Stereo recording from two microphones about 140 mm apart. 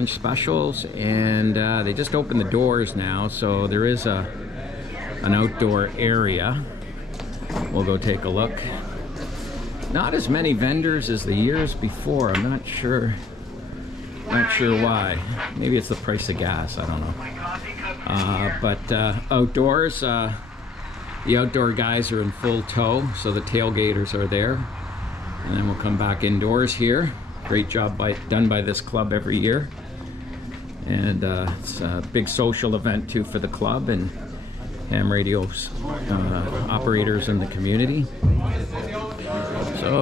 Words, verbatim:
specials, and uh, they just opened the doors now, so there is a an outdoor area. We'll go take a look. Not as many vendors as the years before. I'm not sure not sure why. Maybe it's the price of gas, I don't know. Uh, but uh, outdoors, uh, the outdoor guys are in full tow, so the tailgaters are there. And then we'll come back indoors here. Great job by, done by this club every year. And uh, it's a big social event too for the club and ham radio uh, operators in the community. So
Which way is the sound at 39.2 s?
15° right (ahead or behind).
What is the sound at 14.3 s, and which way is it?
Speech, 10° right (ahead or behind).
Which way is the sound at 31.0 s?
20° right (ahead or behind).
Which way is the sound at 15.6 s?
35° left (ahead or behind).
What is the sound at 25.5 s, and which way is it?
Speech, 15° right (ahead or behind).